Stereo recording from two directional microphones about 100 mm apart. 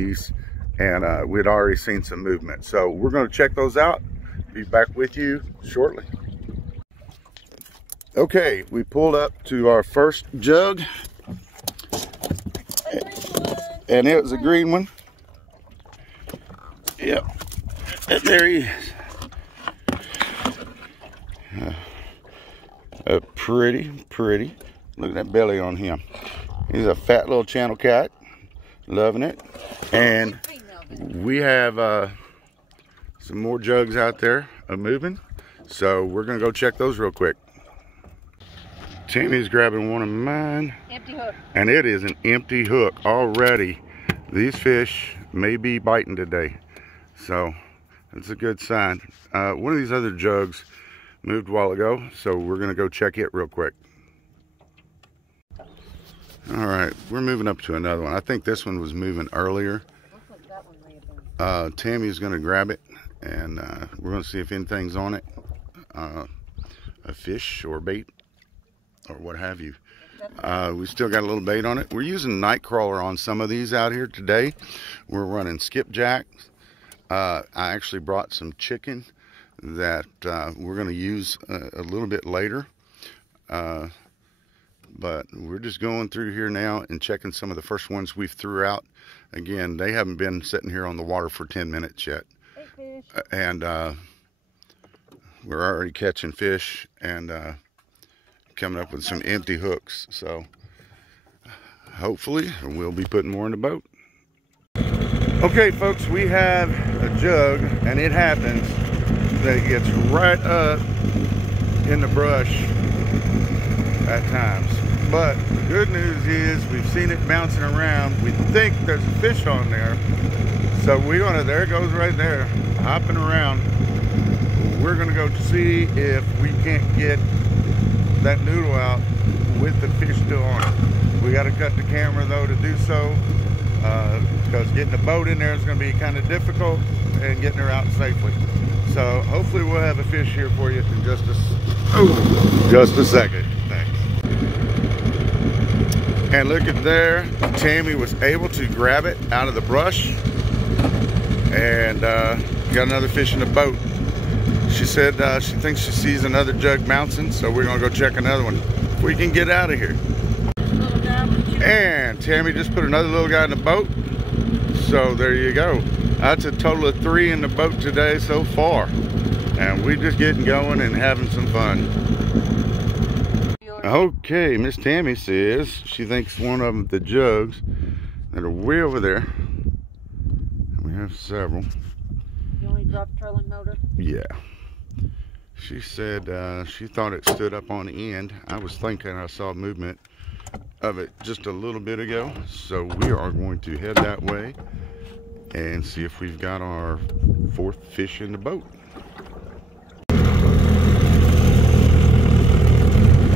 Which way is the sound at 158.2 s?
5° right (ahead or behind).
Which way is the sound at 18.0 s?
20° left (ahead or behind).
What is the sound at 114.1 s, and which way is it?
Speech, 15° right (ahead or behind).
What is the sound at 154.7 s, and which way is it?
Speech, centre (ahead or behind).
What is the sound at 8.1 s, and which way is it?
Speech, 15° left (ahead or behind).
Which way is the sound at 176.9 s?
15° left (ahead or behind).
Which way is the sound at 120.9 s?
Centre (ahead or behind).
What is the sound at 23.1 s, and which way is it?
Speech, 10° left (ahead or behind).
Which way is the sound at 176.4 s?
30° left (ahead or behind).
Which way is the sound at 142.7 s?
5° right (ahead or behind).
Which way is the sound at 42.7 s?
30° right (ahead or behind).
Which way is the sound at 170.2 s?
20° left (ahead or behind).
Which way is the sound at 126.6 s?
Centre (ahead or behind).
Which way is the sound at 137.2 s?
10° right (ahead or behind).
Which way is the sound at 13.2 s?
60° left (ahead or behind).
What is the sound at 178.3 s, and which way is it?
Speech, 5° right (ahead or behind).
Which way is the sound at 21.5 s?
Centre (ahead or behind).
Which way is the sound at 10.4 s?
60° left (ahead or behind).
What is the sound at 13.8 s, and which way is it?
Speech, centre (ahead or behind).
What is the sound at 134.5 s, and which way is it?
Speech, 5° right (ahead or behind).